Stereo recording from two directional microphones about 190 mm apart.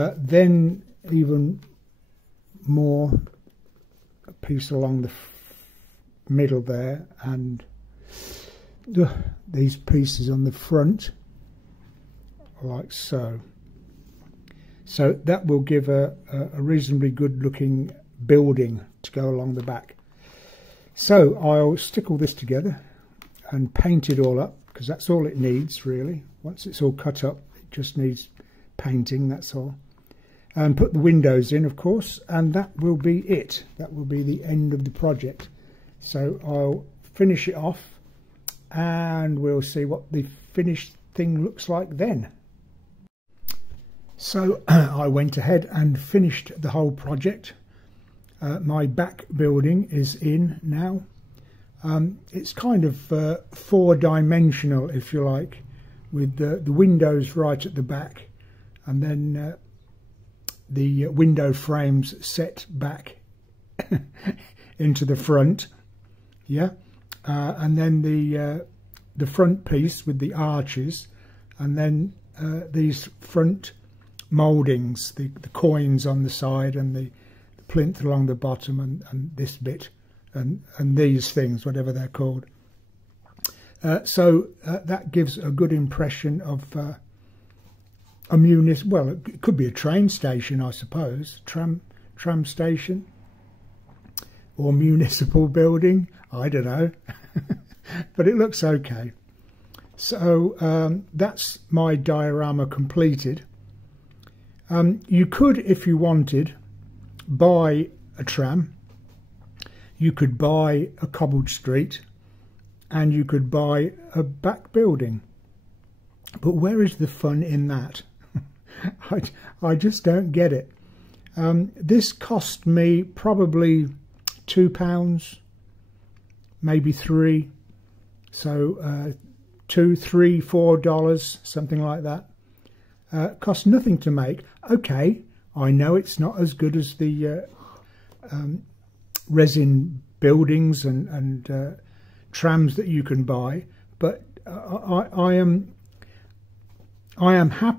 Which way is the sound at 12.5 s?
5° left (ahead or behind).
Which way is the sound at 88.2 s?
15° left (ahead or behind).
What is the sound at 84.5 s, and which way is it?
Speech, 5° left (ahead or behind).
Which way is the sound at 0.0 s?
5° left (ahead or behind).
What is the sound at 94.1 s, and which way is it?
Speech, 10° left (ahead or behind).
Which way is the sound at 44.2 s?
Centre (ahead or behind).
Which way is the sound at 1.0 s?
20° left (ahead or behind).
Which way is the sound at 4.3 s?
5° left (ahead or behind).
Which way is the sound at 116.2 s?
10° left (ahead or behind).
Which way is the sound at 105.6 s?
10° left (ahead or behind).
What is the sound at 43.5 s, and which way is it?
Scissors, 10° left (ahead or behind).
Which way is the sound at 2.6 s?
15° left (ahead or behind).